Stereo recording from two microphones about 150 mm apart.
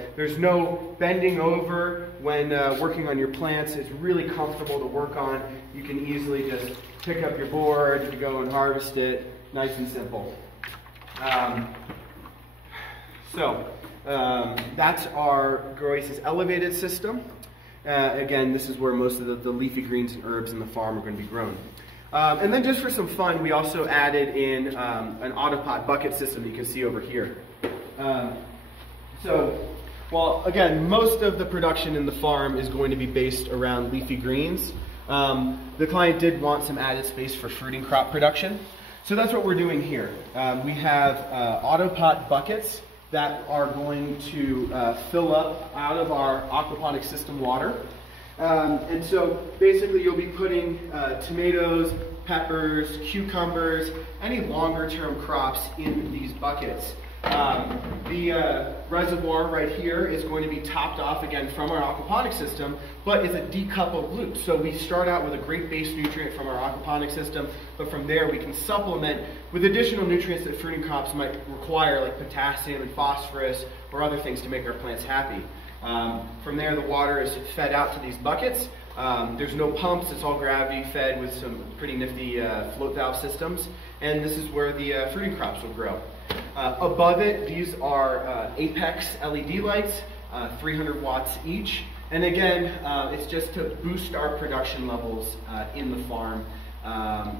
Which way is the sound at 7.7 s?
25° right (ahead or behind).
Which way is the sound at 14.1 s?
20° right (ahead or behind).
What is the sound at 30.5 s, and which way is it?
A man's voice, 10° left (ahead or behind).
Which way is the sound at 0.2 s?
15° right (ahead or behind).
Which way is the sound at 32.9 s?
5° right (ahead or behind).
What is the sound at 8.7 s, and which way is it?
Speech, 35° right (ahead or behind).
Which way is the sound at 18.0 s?
20° right (ahead or behind).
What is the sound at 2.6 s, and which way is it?
Speech, 25° right (ahead or behind).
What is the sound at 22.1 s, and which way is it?
A man's voice, 25° right (ahead or behind).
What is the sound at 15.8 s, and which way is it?
A man's voice, 10° right (ahead or behind).